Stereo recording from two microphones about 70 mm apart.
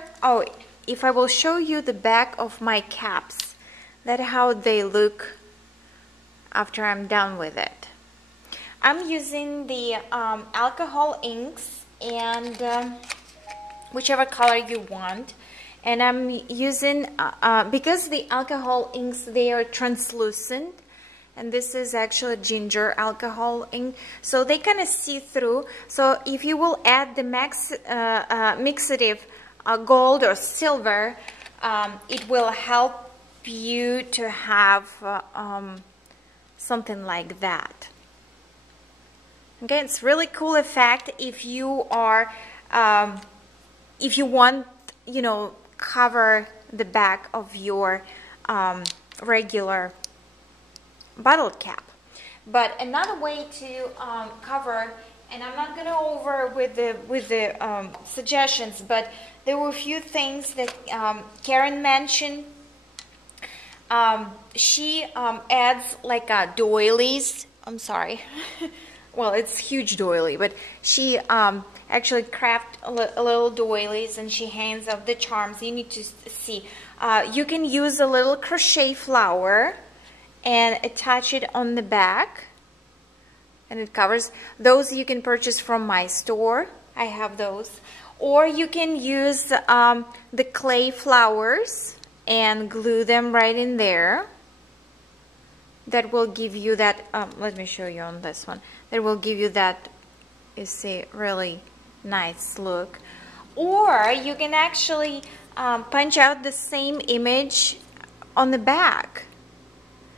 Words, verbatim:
Oh, if I will show you the back of my caps, that's how they look after I'm done with it. I'm using the um, alcohol inks and um, whichever color you want. And I'm using, uh, uh, because the alcohol inks, they are translucent, and this is actually ginger alcohol ink, so they kind of see through. So if you will add the max, uh, uh, mixative uh, gold or silver, um, it will help you to have uh, um, something like that. Okay, it's really cool effect if you are, um, if you want, you know, cover the back of your um, regular bottle cap. But another way to um, cover, and I'm not gonna over with the with the um, suggestions, but there were a few things that um, Karen mentioned. Um, she um, adds like a doilies. I'm sorry. Well, it's huge doily, but she um, actually craft a, li a little doilies, and she hangs up the charms. You need to see. Uh, you can use a little crochet flower and attach it on the back, and it covers. Those you can purchase from my store. I have those. Or you can use um, the clay flowers and glue them right in there. That will give you that, um, let me show you on this one, that will give you that, you see, really nice look. Or you can actually um, punch out the same image on the back.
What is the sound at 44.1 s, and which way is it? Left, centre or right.
A woman's voice, left.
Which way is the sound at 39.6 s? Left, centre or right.
Left.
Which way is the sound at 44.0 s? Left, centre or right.
Left.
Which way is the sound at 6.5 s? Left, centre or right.
Left.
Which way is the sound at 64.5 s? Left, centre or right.
Left.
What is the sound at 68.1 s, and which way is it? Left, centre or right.
A woman's voice, centre.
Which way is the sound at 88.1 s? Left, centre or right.
Centre.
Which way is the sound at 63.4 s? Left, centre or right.
Centre.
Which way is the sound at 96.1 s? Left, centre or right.
Left.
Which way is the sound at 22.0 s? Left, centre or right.
Left.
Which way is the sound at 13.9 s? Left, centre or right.
Left.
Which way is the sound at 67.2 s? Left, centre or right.
Centre.